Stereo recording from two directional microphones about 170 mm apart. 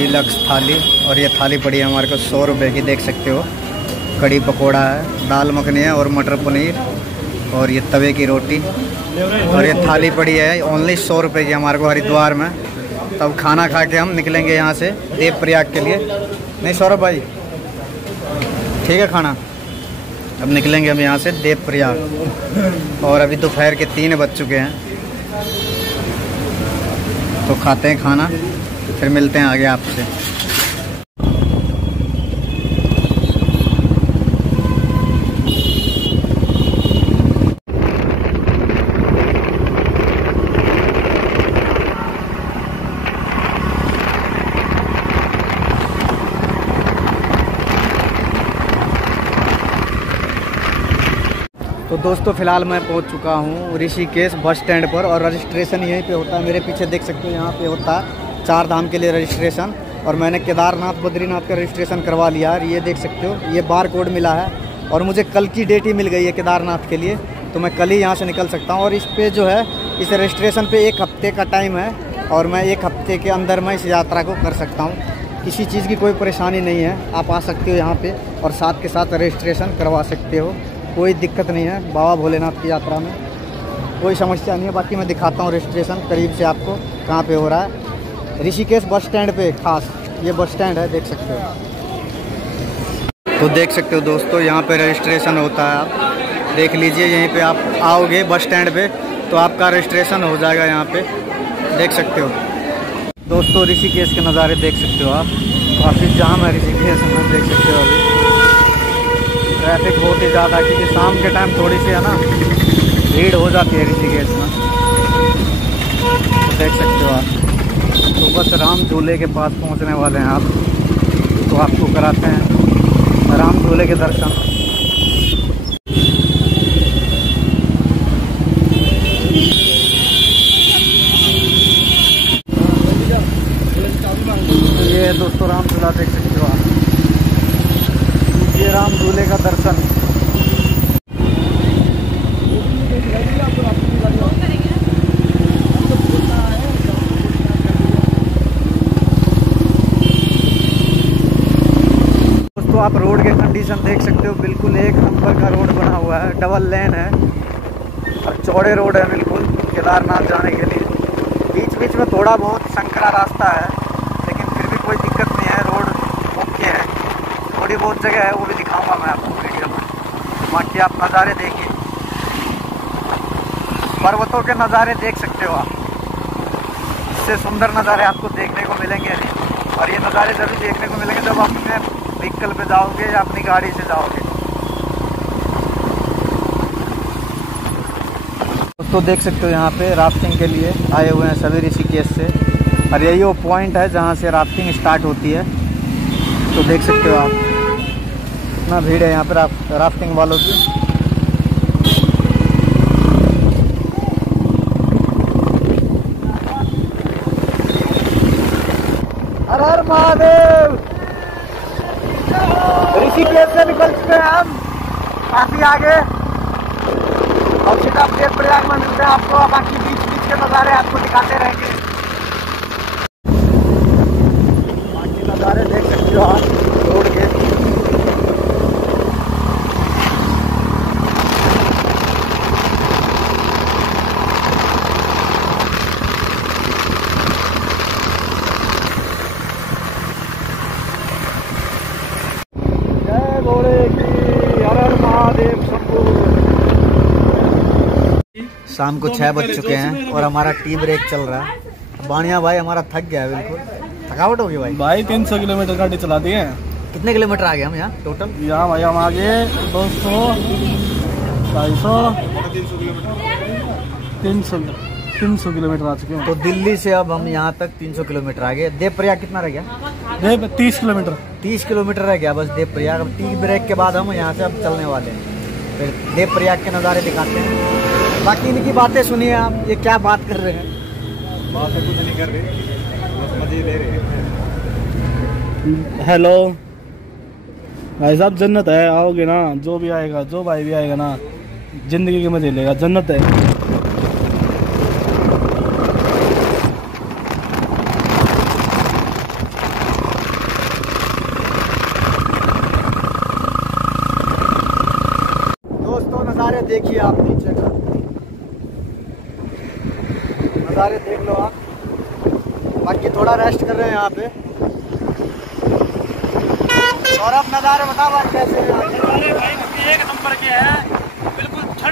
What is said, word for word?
Deluxe थाली, और ये थाली पड़ी है हमारे को सौ रुपये की, देख सकते हो। कड़ी पकोड़ा है, दाल मखनी है और मटर पनीर, और ये तवे की रोटी, और ये थाली पड़ी है ओनली सौ रुपये की हमारे को हरिद्वार में। तब खाना खा के हम निकलेंगे यहाँ से देवप्रयाग के लिए। नहीं सौरभ भाई, ठीक है खाना। अब निकलेंगे हम यहाँ से देवप्रयाग, और अभी दोपहर के तीन बज चुके हैं, तो खाते हैं खाना, फिर मिलते हैं आगे आपसे। तो दोस्तों फ़िलहाल मैं पहुंच चुका हूं ऋषिकेश बस स्टैंड पर, और रजिस्ट्रेशन यहीं पे होता है। मेरे पीछे देख सकते हो, यहाँ पे होता है चार धाम के लिए रजिस्ट्रेशन, और मैंने केदारनाथ बद्रीनाथ का रजिस्ट्रेशन करवा लिया है। ये देख सकते हो, ये बार कोड मिला है, और मुझे कल की डेट ही मिल गई है केदारनाथ के लिए, तो मैं कल ही यहाँ से निकल सकता हूँ। और इस पर जो है, इस रजिस्ट्रेशन पर एक हफ्ते का टाइम है, और मैं एक हफ्ते के अंदर मैं इस यात्रा को कर सकता हूँ। किसी चीज़ की कोई परेशानी नहीं है, आप आ सकते हो यहाँ पर, और साथ के साथ रजिस्ट्रेशन करवा सकते हो, कोई दिक्कत नहीं है। बाबा भोलेनाथ की यात्रा में कोई समस्या नहीं है। बाकी मैं दिखाता हूँ रजिस्ट्रेशन करीब से आपको कहाँ पे हो रहा है। ऋषिकेश बस स्टैंड पे, खास ये बस स्टैंड है, देख सकते हो। तो देख सकते हो दोस्तों, यहाँ पे रजिस्ट्रेशन होता है, आप देख लीजिए। यहीं पे आप आओगे बस स्टैंड पे तो आपका रजिस्ट्रेशन हो जाएगा, यहाँ पे देख सकते हो। दोस्तों ऋषिकेश के नज़ारे देख सकते हो आप, काफ़ी जाम है ऋषिकेश में, देख सकते हो। अभी ट्रैफिक बहुत ही ज़्यादा है, क्योंकि शाम के टाइम थोड़ी सी है ना भीड़ हो जाती है ऋषिकेश में, तो देख सकते हो आप। तो बस राम झूले के पास पहुंचने वाले हैं आप, तो आपको कराते हैं राम झूले के दर्शन। तो ये है दोस्तों राम झूला, देख सकते हो आप, ये राम झूले का दर्शन। दोस्तों आप रोड के कंडीशन देख सकते हो, बिल्कुल एक नंबर का रोड बना हुआ है, डबल लेन है और चौड़े रोड है बिल्कुल केदारनाथ जाने के लिए। बीच बीच में थोड़ा बहुत संकरा रास्ता है, लेकिन फिर भी कोई दिक्कत नहीं है, रोड ओके है। थोड़ी बहुत जगह है, वो भी दिखाऊंगा मैं आपको वीडियो में। बाकी आप नज़ारे देखिए, पर्वतों के नज़ारे देख सकते हो आप। इससे सुंदर नज़ारे आपको देखने को मिलेंगे नहीं। और ये नज़ारे जरूर देखने को मिलेंगे जब आप अपने व्हीकल पे जाओगे या अपनी गाड़ी से जाओगे। तो देख सकते हो यहाँ पे राफ्टिंग के लिए आए हुए हैं सभी ऋषिकेश से, और यही वो पॉइंट है जहाँ से राफ्टिंग स्टार्ट होती है। तो देख सकते हो आप कितना भीड़ है यहाँ पे राफ, राफ्टिंग वालों की। हर हर महादेव। ऋषिकेश से निकल चुके हैं हम काफी आगे, और सीधा प्रयाग में मिलते हैं आपको। बाकी बीच बीच के नज़ारे आपको दिखाते रहेंगे। बाकी नज़ारे देख सकते हो आप रोड के। जय घोड़े की, हर हर महादेव शंभू। शाम को छः बज चुके हैं और हमारा टी ब्रेक चल रहा है। बानिया भाई हमारा थक गया है, बिल्कुल थकावट होगी भाई। भाई तीन सौ किलोमीटर गाड़ी चला दी है। कितने किलोमीटर आ गए हम यहाँ टोटल? यहाँ भाई हम आ गए दो सौ ढाई सौ तीन सौ किलोमीटर तीन सौ तीन सौ किलोमीटर आ चुके हैं। तो दिल्ली से अब हम यहाँ तक तीन सौ किलोमीटर आ गए। देवप्रयाग कितना रह गया? देव तीस किलोमीटर तीस किलोमीटर रह गया बस देवप्रयाग। अब टी ब्रेक के बाद हम यहाँ से अब चलने वाले हैं, फिर देवप्रयाग के नज़ारे दिखाते हैं। बाकी इनकी बातें सुनिए आप, ये क्या बात कर रहे हैं? बातें कुछ नहीं कर रहे, बस मजे ले रहे हैं। हेलो भाई साहब, जन्नत है, आओगे ना? जो भी आएगा, जो भाई भी आएगा ना, जिंदगी के मजे लेगा, जन्नत है। दोस्तों नज़ारे देखिए आप, नीचे का नज़ारे देख लो आप। बाकी थोड़ा रेस्ट कर रहे हैं यहाँ पे। और अब नज़ारे बता भाई कैसे हैं? नज़ारे भाई एक नंबर के हैं, बिल्कुल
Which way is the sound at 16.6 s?
15° right (ahead or behind).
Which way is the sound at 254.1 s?
20° right (ahead or behind).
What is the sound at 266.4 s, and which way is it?
Speech, 15° right (ahead or behind).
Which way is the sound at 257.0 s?
15° right (ahead or behind).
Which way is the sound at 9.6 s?
5° right (ahead or behind).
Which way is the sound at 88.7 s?
5° left (ahead or behind).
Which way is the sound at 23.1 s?
Centre (ahead or behind).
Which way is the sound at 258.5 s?
Centre (ahead or behind).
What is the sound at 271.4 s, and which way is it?
Speech, 10° right (ahead or behind).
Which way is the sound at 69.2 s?
Centre (ahead or behind).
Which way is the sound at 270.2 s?
Centre (ahead or behind).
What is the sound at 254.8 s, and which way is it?
Speech, centre (ahead or behind).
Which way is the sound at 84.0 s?
Centre (ahead or behind).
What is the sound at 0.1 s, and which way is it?
A man's voice, 5° right (ahead or behind).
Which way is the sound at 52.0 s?
5° left (ahead or behind).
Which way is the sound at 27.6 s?
Centre (ahead or behind).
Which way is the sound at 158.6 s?
10° left (ahead or behind).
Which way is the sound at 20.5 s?
Centre (ahead or behind).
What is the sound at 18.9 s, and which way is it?
Speech, 10° right (ahead or behind).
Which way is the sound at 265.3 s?
Centre (ahead or behind).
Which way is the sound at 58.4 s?
Centre (ahead or behind).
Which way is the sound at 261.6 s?
Centre (ahead or behind).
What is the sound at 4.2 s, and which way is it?
A man's voice, 5° left (ahead or behind).